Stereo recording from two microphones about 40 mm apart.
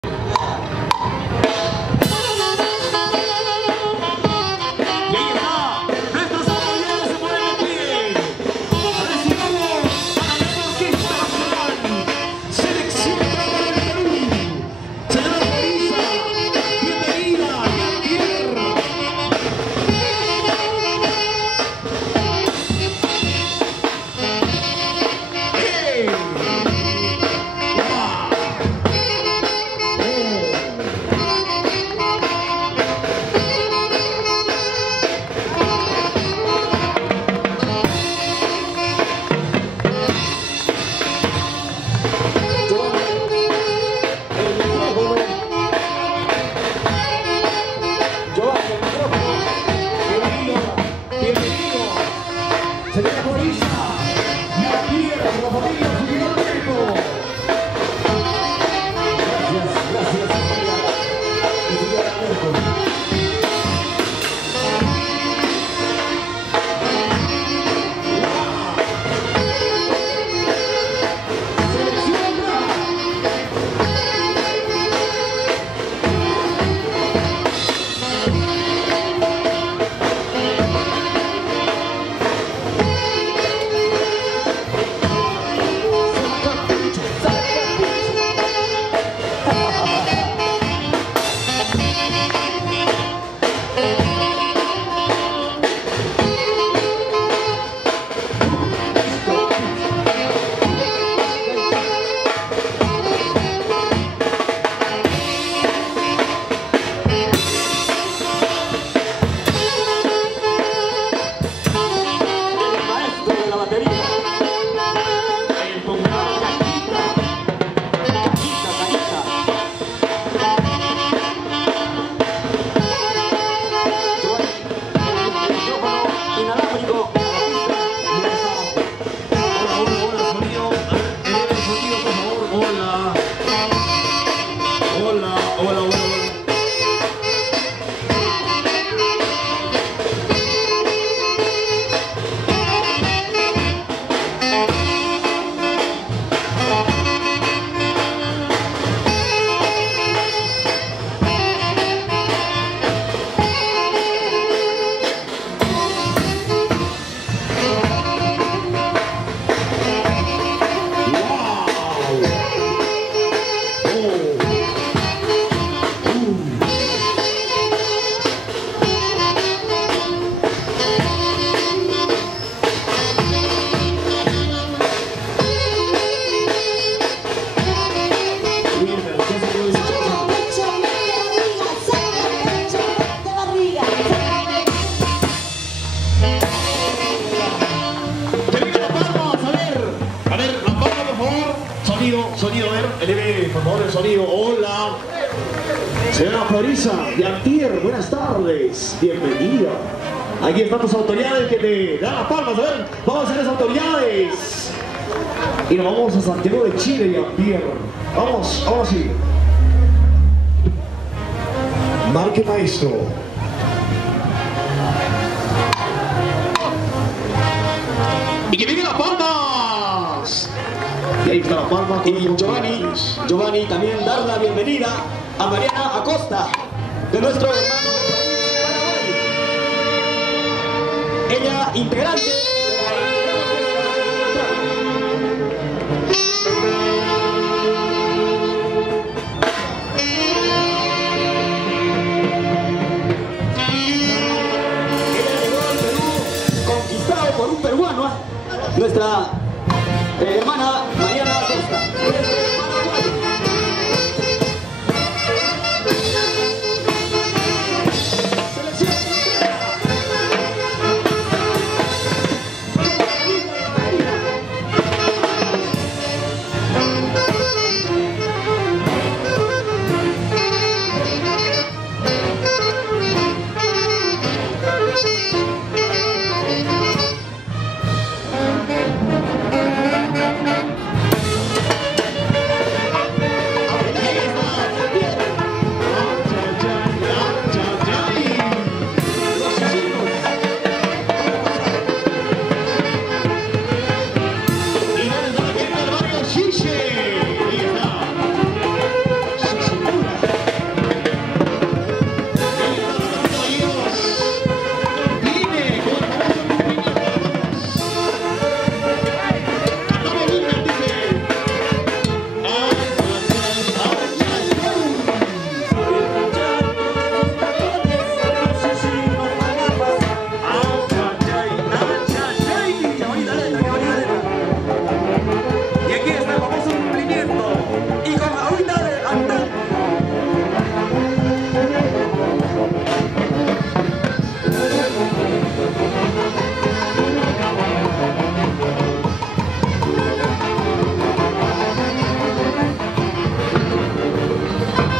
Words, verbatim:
Que vengan las palmas, a ver. A ver, las palmas, por favor. Sonido, sonido, a ver. Eleve, por favor, el sonido. Hola. Señora Florisa Yantier, buenas tardes. Bienvenida. Aquí están tus autoridades que te dan las palmas, a ver. Vamos a hacer las autoridades. Y nos vamos a Santiago de Chile, Yantier. Vamos, vamos así. Marque maestro. Y que vengan las palmas. Y ahí está la palma. Y Giovanni, Giovanni también dar la bienvenida a Mariana Acosta, de nuestro hermano Paraguay. Ella integrante de por un peruano, nuestra eh, hermana Mariana Acosta, desde Paraguay. Selección.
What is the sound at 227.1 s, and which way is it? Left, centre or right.
Music, left.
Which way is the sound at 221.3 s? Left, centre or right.
Left.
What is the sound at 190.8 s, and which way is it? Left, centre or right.
Music, centre.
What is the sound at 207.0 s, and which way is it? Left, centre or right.
A man's voice, centre.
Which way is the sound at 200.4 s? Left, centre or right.
Centre.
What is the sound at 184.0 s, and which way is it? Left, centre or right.
Music, left.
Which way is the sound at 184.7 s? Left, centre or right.
Left.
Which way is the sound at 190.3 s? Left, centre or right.
Centre.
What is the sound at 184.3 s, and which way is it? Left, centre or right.
Music, centre.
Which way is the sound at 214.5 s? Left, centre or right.
Centre.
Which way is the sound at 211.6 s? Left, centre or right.
Centre.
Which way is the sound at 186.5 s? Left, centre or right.
Centre.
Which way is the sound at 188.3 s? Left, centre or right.
Centre.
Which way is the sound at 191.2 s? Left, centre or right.
Centre.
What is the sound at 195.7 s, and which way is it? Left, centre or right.
A man's voice, centre.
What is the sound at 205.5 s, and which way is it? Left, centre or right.
A man's voice, centre.